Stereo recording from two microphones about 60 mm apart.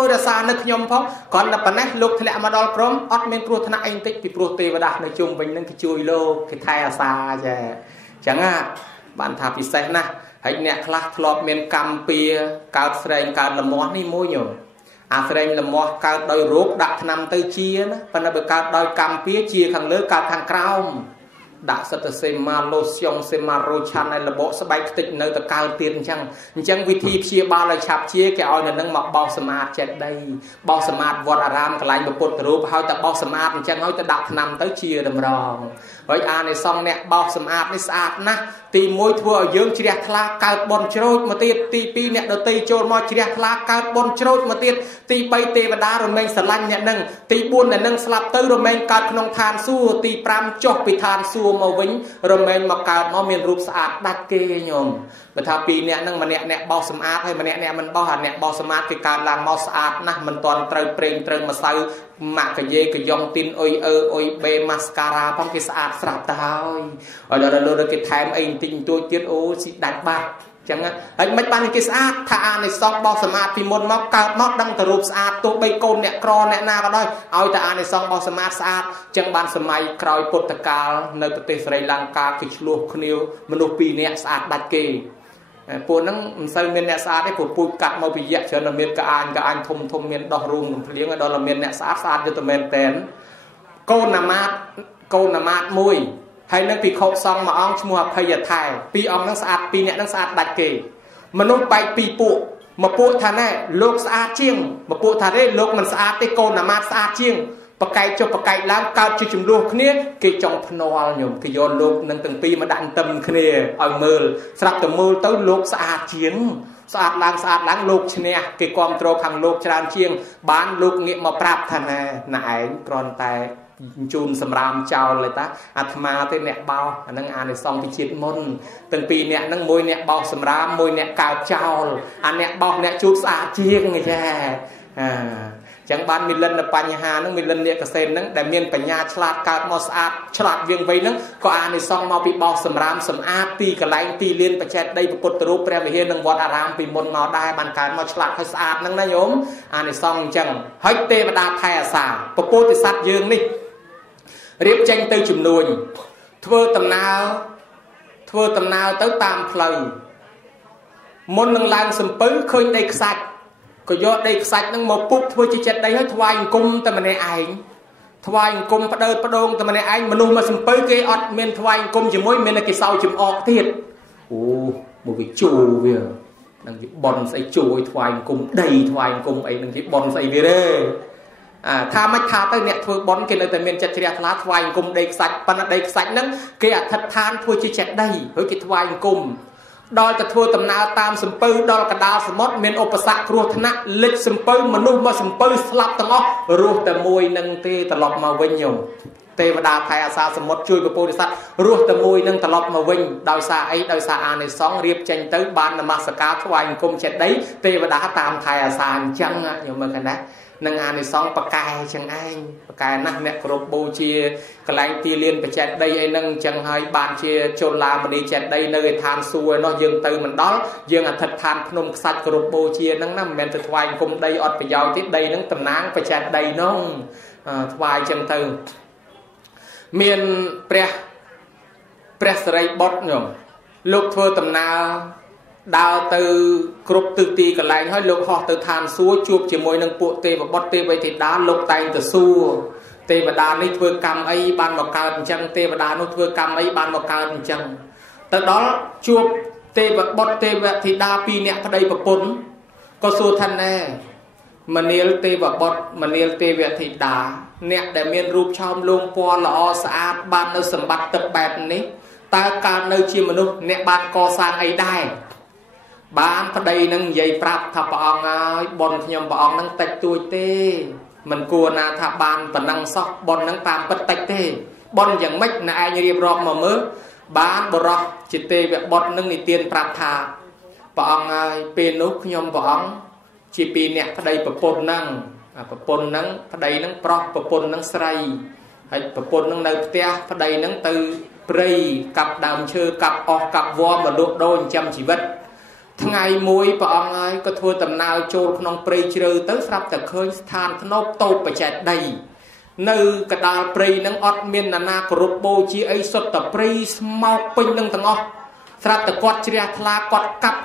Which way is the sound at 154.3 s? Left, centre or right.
Left.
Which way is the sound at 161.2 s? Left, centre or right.
Left.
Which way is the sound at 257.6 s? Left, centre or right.
Left.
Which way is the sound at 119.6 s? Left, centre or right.
Left.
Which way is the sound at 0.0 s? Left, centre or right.
Left.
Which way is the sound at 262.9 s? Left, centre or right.
Left.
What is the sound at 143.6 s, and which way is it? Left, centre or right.
Speech, left.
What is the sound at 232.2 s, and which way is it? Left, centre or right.
Speech, left.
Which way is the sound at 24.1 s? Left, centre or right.
Left.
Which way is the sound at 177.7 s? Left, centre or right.
Left.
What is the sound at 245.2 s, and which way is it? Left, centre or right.
Speech, left.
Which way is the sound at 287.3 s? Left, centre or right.
Left.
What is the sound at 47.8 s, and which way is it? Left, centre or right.
A man's voice, left.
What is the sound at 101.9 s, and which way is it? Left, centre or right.
Speech, left.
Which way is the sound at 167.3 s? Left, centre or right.
Left.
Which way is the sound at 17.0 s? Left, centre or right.
Left.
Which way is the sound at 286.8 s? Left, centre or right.
Left.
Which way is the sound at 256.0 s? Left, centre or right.
Left.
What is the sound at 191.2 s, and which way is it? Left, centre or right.
A man's voice, left.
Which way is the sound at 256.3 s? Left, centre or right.
Left.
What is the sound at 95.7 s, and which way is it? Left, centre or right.
Speech, left.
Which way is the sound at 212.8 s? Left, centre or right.
Left.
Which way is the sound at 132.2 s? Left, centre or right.
Left.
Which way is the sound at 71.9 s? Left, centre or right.
Left.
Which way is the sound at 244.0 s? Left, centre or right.
Left.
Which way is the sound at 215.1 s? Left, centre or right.
Left.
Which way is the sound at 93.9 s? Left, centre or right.
Left.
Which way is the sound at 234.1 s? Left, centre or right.
Left.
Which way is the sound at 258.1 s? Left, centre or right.
Left.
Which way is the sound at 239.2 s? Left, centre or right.
Left.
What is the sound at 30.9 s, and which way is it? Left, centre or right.
A man's voice, left.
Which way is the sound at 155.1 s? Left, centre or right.
Left.